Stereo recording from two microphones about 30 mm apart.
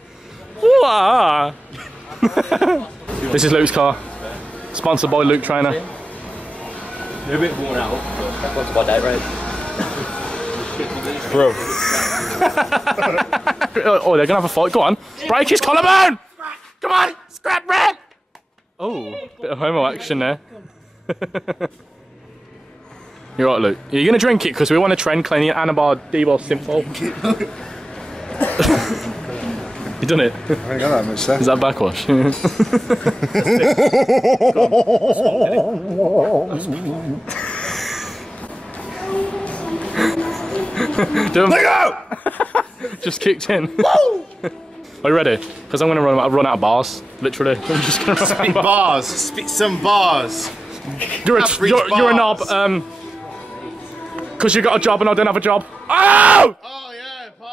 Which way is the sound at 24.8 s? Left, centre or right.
Right.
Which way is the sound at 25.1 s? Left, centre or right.
Centre.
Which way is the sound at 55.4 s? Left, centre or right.
Right.